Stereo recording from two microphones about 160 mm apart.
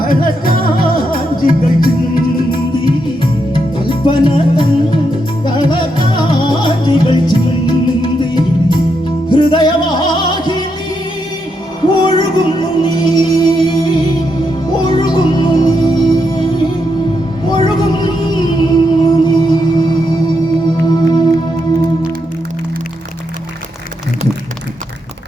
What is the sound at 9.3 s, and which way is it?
Music, 30° left (ahead or behind).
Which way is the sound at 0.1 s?
60° left (ahead or behind).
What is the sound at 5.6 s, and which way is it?
Music, 25° left (ahead or behind).